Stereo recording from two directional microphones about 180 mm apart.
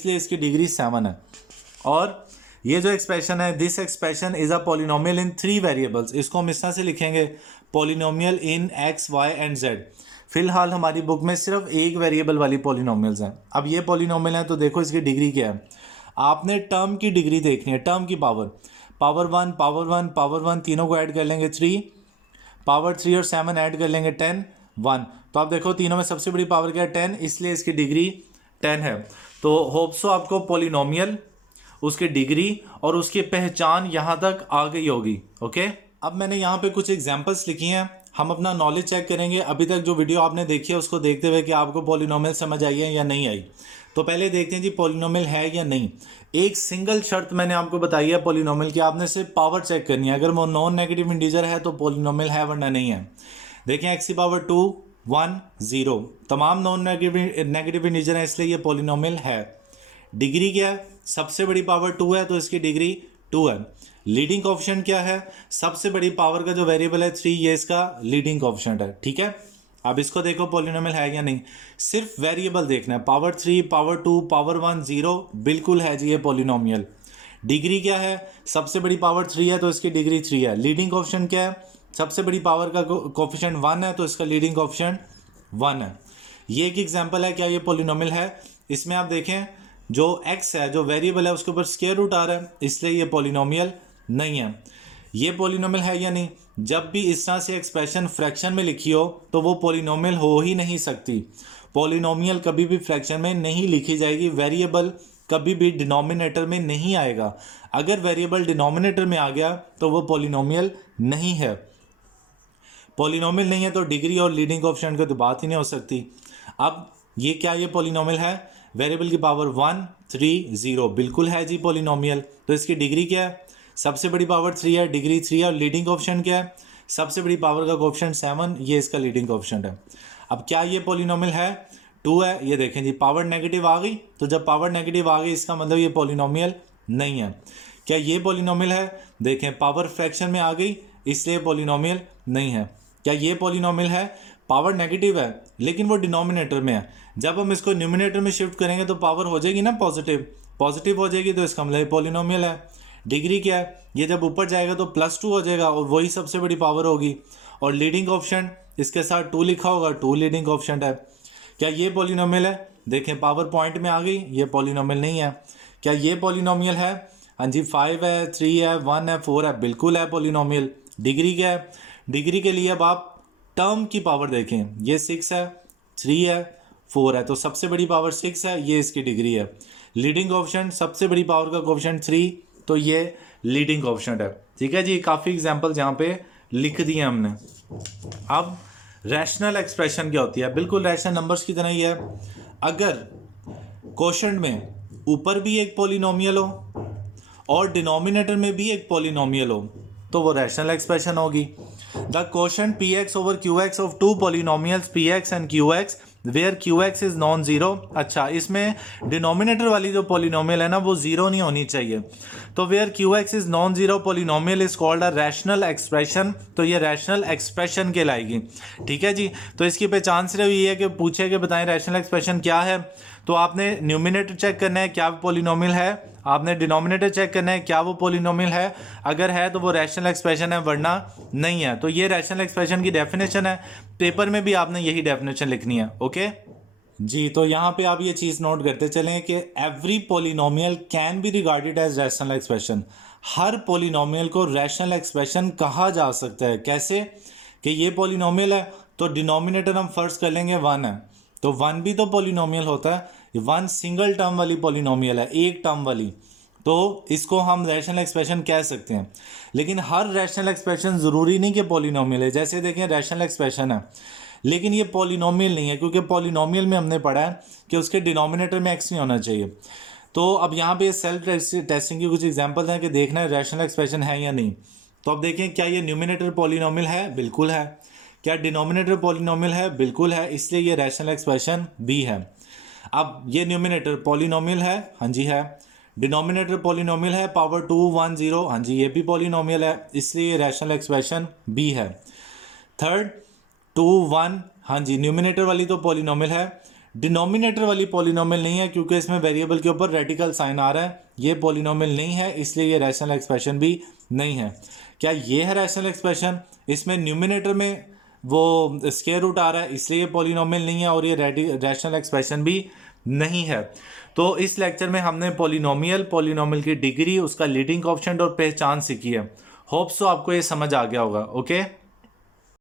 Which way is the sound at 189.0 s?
10° right (ahead or behind).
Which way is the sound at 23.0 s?
30° right (ahead or behind).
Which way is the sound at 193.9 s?
35° right (ahead or behind).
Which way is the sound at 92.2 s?
35° right (ahead or behind).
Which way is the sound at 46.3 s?
20° right (ahead or behind).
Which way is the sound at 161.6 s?
30° right (ahead or behind).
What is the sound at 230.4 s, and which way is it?
Speech, centre (ahead or behind).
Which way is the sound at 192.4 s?
35° right (ahead or behind).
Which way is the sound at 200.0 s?
25° right (ahead or behind).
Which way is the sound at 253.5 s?
35° right (ahead or behind).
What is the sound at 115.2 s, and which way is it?
Speech, 40° right (ahead or behind).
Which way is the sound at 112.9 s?
35° right (ahead or behind).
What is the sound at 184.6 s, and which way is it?
Speech, 5° right (ahead or behind).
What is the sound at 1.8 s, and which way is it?
Speech, 10° right (ahead or behind).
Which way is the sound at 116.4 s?
35° right (ahead or behind).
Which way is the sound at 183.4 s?
Centre (ahead or behind).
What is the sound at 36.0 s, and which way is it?
A man's voice, 25° right (ahead or behind).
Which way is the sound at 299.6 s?
35° right (ahead or behind).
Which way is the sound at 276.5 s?
45° right (ahead or behind).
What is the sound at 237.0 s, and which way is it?
Speech, 25° right (ahead or behind).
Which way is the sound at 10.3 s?
15° right (ahead or behind).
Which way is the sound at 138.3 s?
35° right (ahead or behind).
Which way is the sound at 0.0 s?
35° right (ahead or behind).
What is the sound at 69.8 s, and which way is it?
A man's voice, 40° right (ahead or behind).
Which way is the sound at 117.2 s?
35° right (ahead or behind).